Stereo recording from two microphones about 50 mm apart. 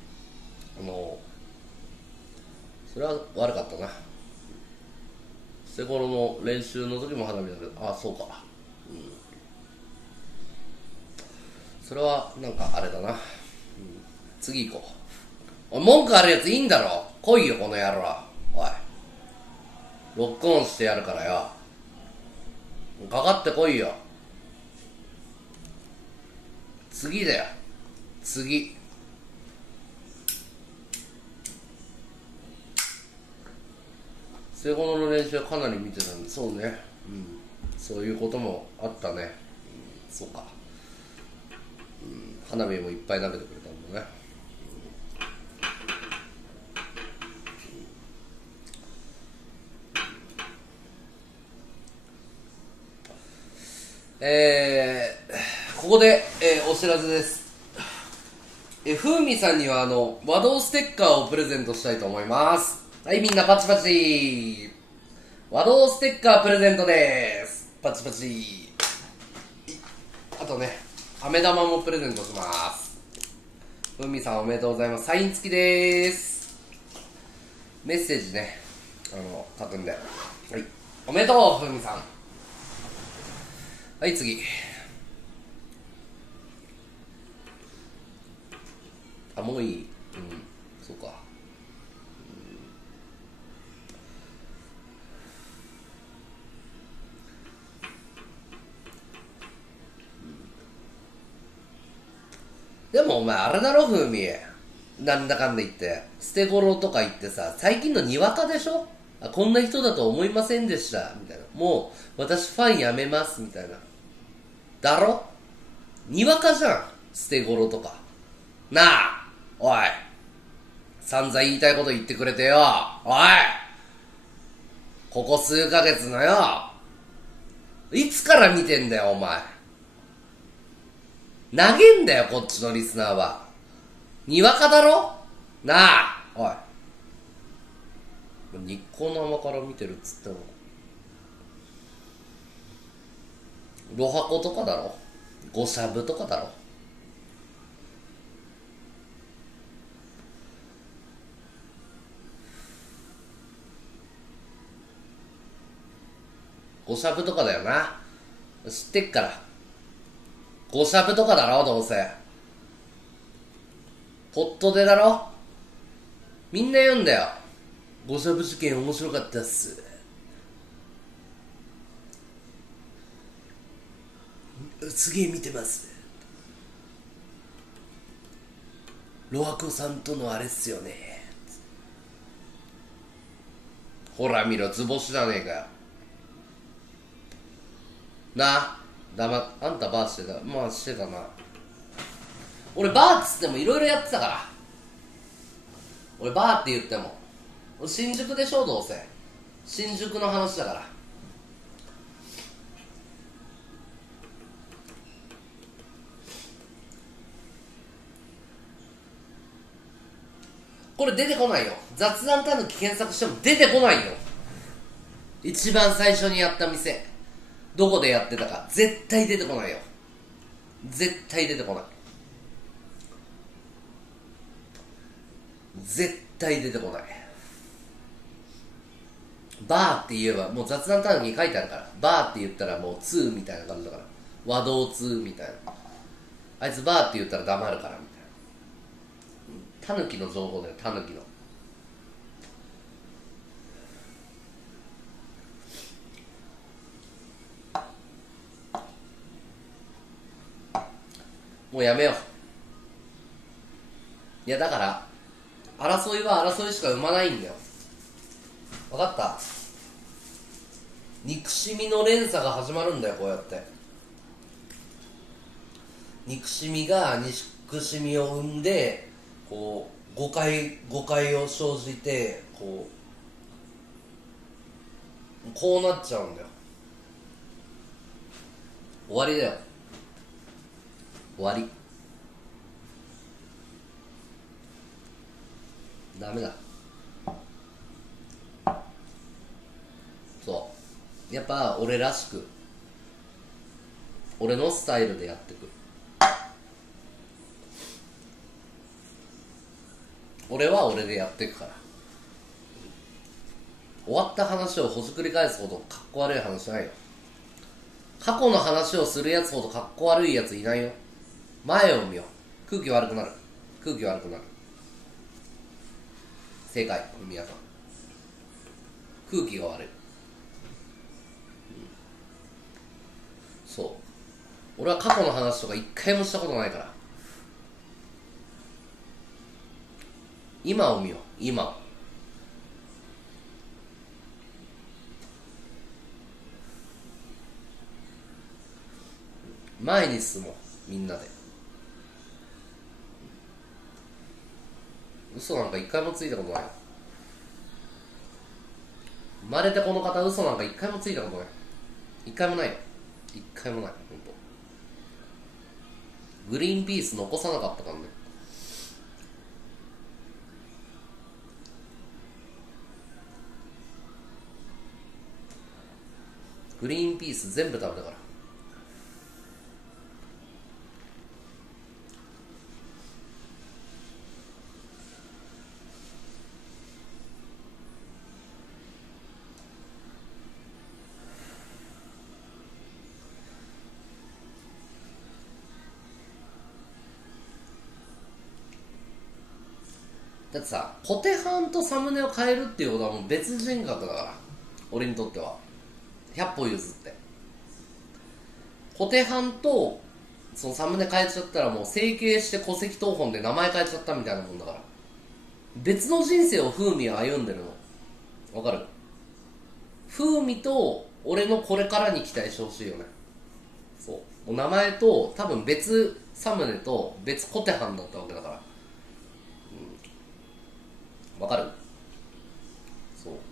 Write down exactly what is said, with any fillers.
もうそれは悪かったな。セコロの練習の時も花火だけど、ああそうか、うん、それはなんかあれだな、うん、次行こう。おい、文句あるやついいんだろ、来いよこの野郎。おい、ロックオンしてやるからよ、かかってこいよ。次だよ、次。セコロの練習はかなり見てたんで、そうね、うん、そういうこともあったね、うん、そうか、うん、花火もいっぱい投げてくれたんだね、うん、えー、ここで、えー、お知らせです。えー、ふうみさんにはあの和道ステッカーをプレゼントしたいと思います。はい、みんなパチパチ。和道ステッカープレゼントです。パチパチ。あとね、飴玉もプレゼントします。ふみさんおめでとうございます。サイン付きでーす。メッセージね、あの、書くんで。はい。おめでとう、ふみさん。はい、次。あ、もういい。うん、そうか。でもお前あれだろ、ふみ、なんだかんだ言って捨て頃とか言ってさ、最近のにわかでしょ。あ、こんな人だと思いませんでしたみたいな、もう私ファンやめますみたいなだろ。にわかじゃん、捨て頃とかなあ。おい、散々言いたいこと言ってくれてよ、おい、ここ数ヶ月のよ、いつから見てんだよお前。投げんだよこっちのリスナーは。にわかだろなあ。おい、日光の浜から見てるっつってもロハコとかだろ、ゴシャブとかだろ。ゴシャブとかだよな、知ってっから。ゴシャブとかだろ、どうせポットでだろ。みんな言うんだよ、ゴシャブ事件面白かったっす。すげえ見てます、ロハコさんとのあれっすよね。ほら見ろ、図星じゃねえかよなあ。黙っ、あんたバーしてた。まあしてたな。俺バーっつってもいろいろやってたから。俺バーって言っても新宿でしょ、どうせ新宿の話だから。これ出てこないよ、雑談たぬき検索しても出てこないよ。一番最初にやった店どこでやってたか絶対出てこないよ。絶対出てこない。 絶対出てこない。バーって言えばもう雑談単語に書いてあるから、バーって言ったらもうツーみたいな感じだから、和道ツーみたいな、あいつバーって言ったら黙るからみたいな、タヌキの情報だよ、タヌキの。もうやめよう。いやだから争いは争いしか生まないんだよ。分かった？憎しみの連鎖が始まるんだよ。こうやって憎しみが憎しみを生んで、こう誤解誤解を生じて、こうこうなっちゃうんだよ。終わりだよ。終わり。ダメだ。そうやっぱ俺らしく俺のスタイルでやってく。俺は俺でやっていくから。終わった話をほじくり返すほどかっこ悪い話ないよ。過去の話をするやつほどかっこ悪いやついないよ。前を見よう。空気悪くなる。空気悪くなる。正解。皆さん空気が悪い、うん、そう俺は過去の話とか一回もしたことないから。今を見よう。今を。前に進もう。みんなで。嘘なんか一回もついたことない。生まれてこの方嘘なんか一回もついたことない。一回もないよ。一回もない。ほんとグリーンピース残さなかったからね。グリーンピース全部食べたから。だってさ、ポテハンとサムネを変えるっていうことはもう別人格だから、俺にとってはひゃっぽ譲ってポテハンとそのサムネ変えちゃったらもう整形して戸籍謄本で名前変えちゃったみたいなもんだから、別の人生を風味は歩んでるの。わかる？風味と俺のこれからに期待してほしいよね。そう、もう名前と多分別サムネと別コテハンだったわけだから、わかる？そう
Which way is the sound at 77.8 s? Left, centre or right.
Centre.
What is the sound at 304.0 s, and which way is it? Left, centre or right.
Speech, centre.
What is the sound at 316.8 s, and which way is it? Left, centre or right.
Speech, centre.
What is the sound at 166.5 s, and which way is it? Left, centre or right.
Speech, centre.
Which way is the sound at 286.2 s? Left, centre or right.
Centre.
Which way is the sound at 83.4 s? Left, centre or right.
Centre.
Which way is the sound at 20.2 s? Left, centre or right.
Centre.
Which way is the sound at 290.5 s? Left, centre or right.
Centre.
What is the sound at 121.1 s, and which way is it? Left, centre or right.
Speech, centre.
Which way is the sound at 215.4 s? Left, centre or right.
Centre.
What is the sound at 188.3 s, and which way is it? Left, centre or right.
A woman's voice, centre.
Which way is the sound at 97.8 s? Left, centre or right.
Right.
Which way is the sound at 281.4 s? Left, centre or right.
Centre.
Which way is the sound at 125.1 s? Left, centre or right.
Centre.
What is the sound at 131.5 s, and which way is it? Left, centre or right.
Speech, centre.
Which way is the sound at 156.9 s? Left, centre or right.
Centre.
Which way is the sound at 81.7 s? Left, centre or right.
Centre.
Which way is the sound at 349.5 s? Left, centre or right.
Centre.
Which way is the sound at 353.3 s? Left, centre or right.
Centre.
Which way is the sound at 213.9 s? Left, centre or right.
Right.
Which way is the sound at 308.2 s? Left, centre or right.
Centre.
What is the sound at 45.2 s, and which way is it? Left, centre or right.
Dishes, right.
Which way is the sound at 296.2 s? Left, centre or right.
Centre.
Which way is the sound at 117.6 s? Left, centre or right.
Centre.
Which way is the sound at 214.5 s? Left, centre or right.
Centre.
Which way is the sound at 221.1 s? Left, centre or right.
Centre.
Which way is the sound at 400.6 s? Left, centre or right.
Centre.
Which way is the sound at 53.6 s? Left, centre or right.
Centre.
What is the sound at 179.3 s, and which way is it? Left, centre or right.
Speech, centre.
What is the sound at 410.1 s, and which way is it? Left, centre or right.
Speech, centre.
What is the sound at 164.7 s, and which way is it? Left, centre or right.
Speech, centre.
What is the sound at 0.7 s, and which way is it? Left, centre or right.
Speech, centre.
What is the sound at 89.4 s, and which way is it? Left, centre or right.
Speech, centre.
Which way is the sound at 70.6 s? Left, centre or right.
Centre.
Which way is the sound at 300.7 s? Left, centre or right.
Centre.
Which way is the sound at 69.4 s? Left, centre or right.
Centre.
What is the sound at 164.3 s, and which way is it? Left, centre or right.
Speech, centre.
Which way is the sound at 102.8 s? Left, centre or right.
Centre.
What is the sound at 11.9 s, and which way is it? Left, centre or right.
Speech, centre.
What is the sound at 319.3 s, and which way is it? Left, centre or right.
Speech, centre.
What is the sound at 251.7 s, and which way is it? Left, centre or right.
A man's voice, centre.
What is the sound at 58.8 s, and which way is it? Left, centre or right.
Speech, centre.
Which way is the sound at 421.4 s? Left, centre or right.
Centre.